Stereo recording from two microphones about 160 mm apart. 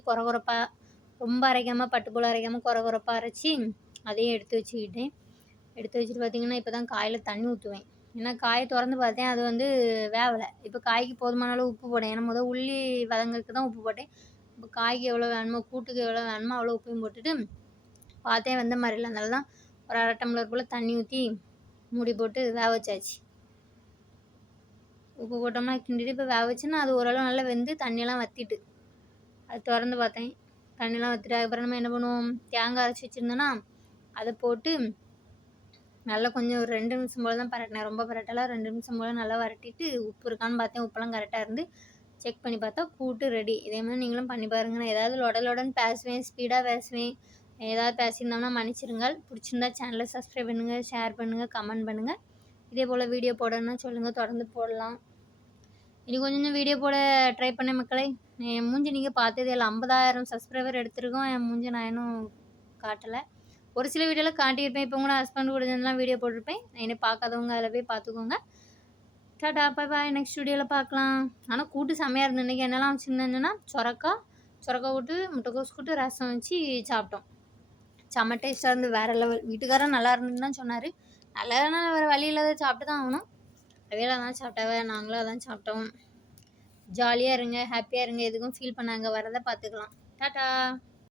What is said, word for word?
குறகுறப்பாக ரொம்ப அரைக்காமல் பட்டு போல் அரைக்காமல் குறகுறப்பாக அரைச்சி அதையும் எடுத்து வச்சுக்கிட்டேன். எடுத்து வச்சுட்டு பார்த்திங்கன்னா இப்போ தான் காயில் தண்ணி ஊற்றுவேன். ஏன்னா காயை திறந்து பார்த்தேன், அது வந்து வேவலை. இப்போ காய்க்கு போதுமான அளவு உப்பு போட்டேன். ஏன்னா முதல் உள்ளி வதங்கிறதுக்கு தான் உப்பு போட்டேன். இப்போ காய்க்கு எவ்வளோ வேணுமோ, கூட்டுக்கு எவ்வளோ வேணுமோ அவ்வளோ உப்பையும் போட்டுட்டு பார்த்தேன் வெந்த மாதிரி இல்லை. அதனால தான் ஒரு அரை டம்ளர் போல் தண்ணி ஊற்றி மூடி போட்டு வேக வச்சாச்சு. உப்பு போட்டோம்னா கிண்டிட்டு இப்போ வேக வச்சுன்னா அது ஓரளவு நல்லா வெந்து தண்ணியெல்லாம் வற்றிட்டு அது திறந்து பார்த்தேன். தண்ணியெல்லாம் வற்றிட்டு அதுக்கப்புறம் நம்ம என்ன பண்ணுவோம், தேங்காய் அரைச்சி வச்சுருந்தோன்னா அதை போட்டு நல்லா கொஞ்சம் ஒரு ரெண்டு நிமிஷம் போல் தான் பரட்டினேன். ரொம்ப பரட்டலாம், ரெண்டு நிமிஷம் போல் நல்லா வரட்டிட்டு உப்பு இருக்கான்னு பார்த்தேன். உப்பெல்லாம் கரெக்டாக இருந்து செக் பண்ணி பார்த்தா கூட்டு ரெடி. இதே மாதிரி நீங்களும் பண்ணி பாருங்க. நான் ஏதாவது லொடலோடன்னு பேசுவேன், ஸ்பீடாக பேசுவேன். ஏதாவது பேசியிருந்தோம்னா மன்னிச்சிருங்க. பிடிச்சிருந்தா சேனலை சப்ஸ்கிரைப் பண்ணுங்கள், ஷேர் பண்ணுங்கள், கமெண்ட் பண்ணுங்கள். இதே போல் வீடியோ போடணும்னா சொல்லுங்கள், தொடர்ந்து போடலாம். இனி கொஞ்சம் வீடியோ போட ட்ரை பண்ண மக்களே. என் மூஞ்சி நீங்கள் பார்த்ததே இல்லை. ஐம்பதாயிரம் சப்ஸ்கிரைபர் எடுத்துருக்கோம். என் மூஞ்சி நான் இன்னும் காட்டலை. ஒரு சில வீடியோவில் காட்டியிருப்பேன். இப்போ கூட ஹஸ்பண்ட் கூட இருந்தெல்லாம் வீடியோ போட்டிருப்பேன். என்னை பார்க்காதவங்க அதில் போய் பார்த்துக்கோங்க. டாடா பாய் பாய். நெக்ஸ்ட் வீடியோவில் பார்க்கலாம். ஆனால் கூட்டு செம்மையாக இருந்தது. இன்றைக்கி என்னெல்லாம் வச்சுருந்தேன்னா சொரக்காய் சொரக்காய் கூட்டு, முட்டைக்கோஸ் கூட்டு, ரசம் வச்சு சாப்பிட்டோம். செம்ம டேஸ்ட்டாக இருந்து வேறு லெவல். வீட்டுக்காரன் நல்லா இருந்துன்னு தான் சொன்னார். நல்லா இல்லைனா வேறு வழி இல்லாத சாப்பிட்டு தான் ஆகணும். அவையில தான் சாப்பிட்டாவே, நாங்களும் அதான் சாப்பிட்டோம். ஜாலியாக இருங்க, ஹாப்பியாக இருங்க, எதுக்கும் ஃபீல் பண்ணாங்க. வரதை பார்த்துக்கலாம். டாட்டா.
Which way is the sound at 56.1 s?
Centre (ahead or behind).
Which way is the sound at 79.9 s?
5° left (ahead or behind).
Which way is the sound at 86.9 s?
5° left (ahead or behind).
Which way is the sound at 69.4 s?
10° left (ahead or behind).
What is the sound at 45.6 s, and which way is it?
A woman's voice, 5° left (ahead or behind).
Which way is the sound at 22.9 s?
10° left (ahead or behind).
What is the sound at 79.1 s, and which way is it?
A woman's voice, 20° left (ahead or behind).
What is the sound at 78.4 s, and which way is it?
A woman's voice, 15° left (ahead or behind).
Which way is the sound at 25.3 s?
10° left (ahead or behind).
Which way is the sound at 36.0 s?
15° left (ahead or behind).